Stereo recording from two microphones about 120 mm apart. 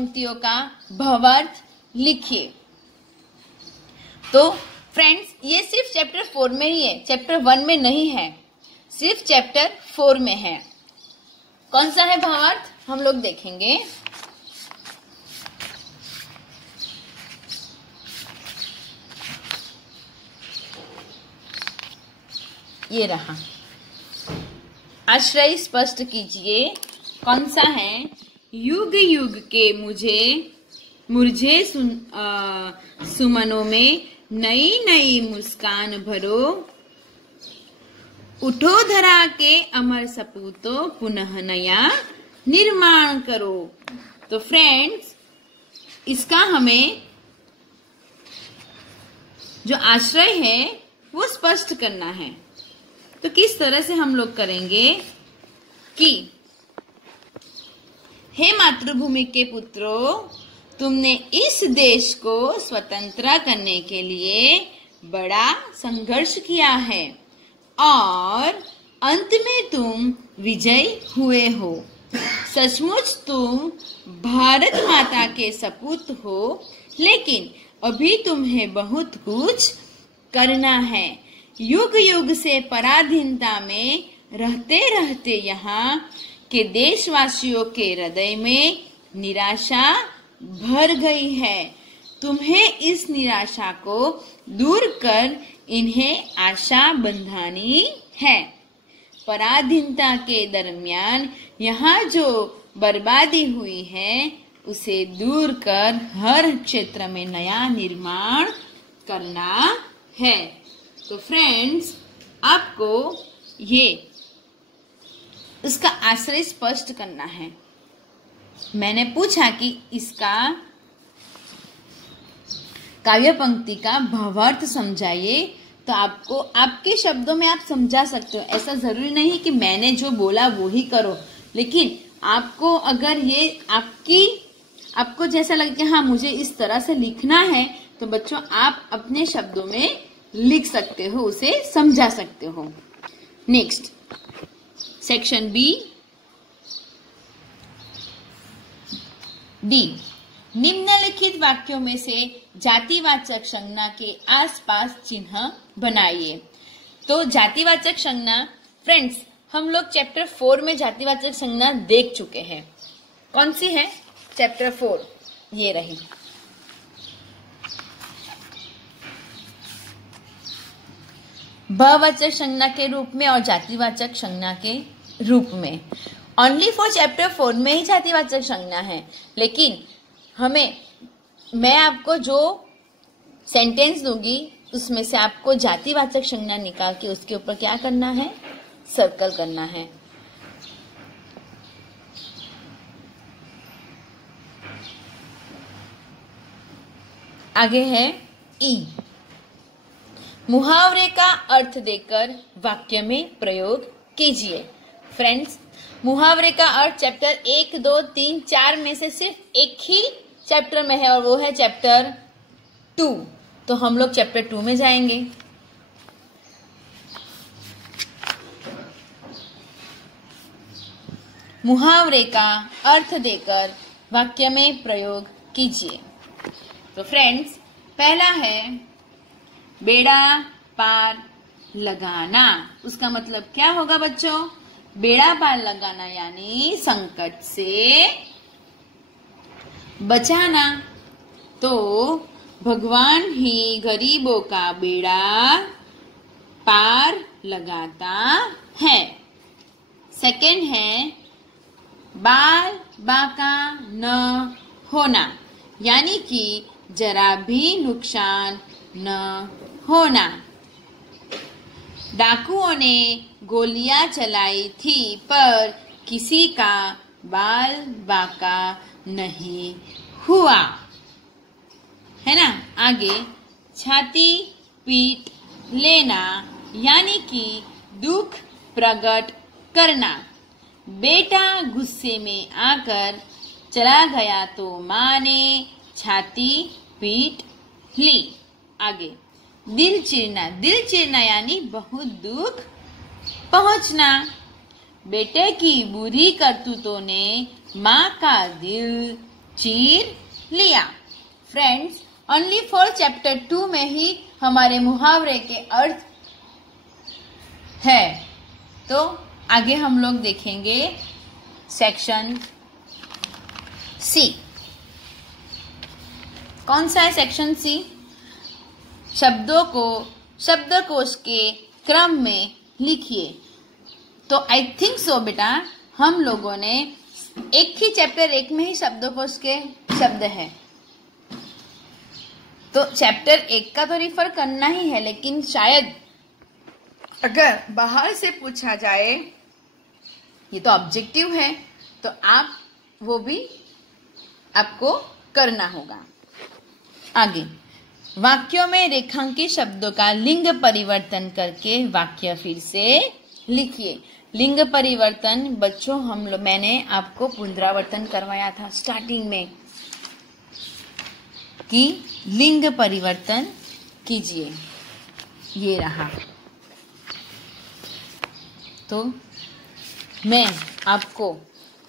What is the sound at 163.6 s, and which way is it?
Speech, 90° left.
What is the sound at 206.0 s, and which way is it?
A woman's voice, 45° left (ahead or behind).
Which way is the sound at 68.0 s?
55° left (ahead or behind).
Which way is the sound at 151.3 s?
45° left (ahead or behind).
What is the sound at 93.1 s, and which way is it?
A woman's voice, 50° left (ahead or behind).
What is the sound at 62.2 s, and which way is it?
Speech, 55° left (ahead or behind).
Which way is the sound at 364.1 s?
40° left (ahead or behind).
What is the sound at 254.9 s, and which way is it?
A woman's voice, 40° left (ahead or behind).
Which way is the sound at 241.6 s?
55° left (ahead or behind).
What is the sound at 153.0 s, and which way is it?
A woman's voice, 45° left (ahead or behind).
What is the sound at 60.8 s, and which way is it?
A woman's voice, 45° left (ahead or behind).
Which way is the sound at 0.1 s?
45° left (ahead or behind).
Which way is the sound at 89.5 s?
55° left (ahead or behind).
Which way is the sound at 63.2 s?
5° right (ahead or behind).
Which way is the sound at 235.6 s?
45° left (ahead or behind).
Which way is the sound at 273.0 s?
55° left (ahead or behind).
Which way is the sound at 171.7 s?
40° left (ahead or behind).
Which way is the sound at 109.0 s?
70° left (ahead or behind).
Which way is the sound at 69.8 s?
45° left (ahead or behind).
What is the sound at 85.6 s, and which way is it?
A woman's voice, 45° left (ahead or behind).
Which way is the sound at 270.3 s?
45° left (ahead or behind).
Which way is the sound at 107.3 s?
50° left (ahead or behind).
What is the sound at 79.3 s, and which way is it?
A woman's voice, 45° left (ahead or behind).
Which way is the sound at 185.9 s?
40° left (ahead or behind).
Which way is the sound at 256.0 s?
5° right (ahead or behind).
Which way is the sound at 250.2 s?
45° left (ahead or behind).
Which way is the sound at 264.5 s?
5° right (ahead or behind).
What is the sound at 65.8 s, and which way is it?
A woman's voice, 50° left (ahead or behind).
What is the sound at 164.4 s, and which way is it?
A woman's voice, 75° left (ahead or behind).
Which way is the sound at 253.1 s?
40° left (ahead or behind).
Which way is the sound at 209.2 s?
50° left (ahead or behind).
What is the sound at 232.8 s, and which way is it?
A woman's voice, 15° left (ahead or behind).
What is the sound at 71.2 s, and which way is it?
A woman's voice, 55° left (ahead or behind).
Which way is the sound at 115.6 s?
45° left (ahead or behind).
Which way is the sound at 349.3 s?
45° left (ahead or behind).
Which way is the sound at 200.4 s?
50° left (ahead or behind).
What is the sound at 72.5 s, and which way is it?
A woman's voice, 50° left (ahead or behind).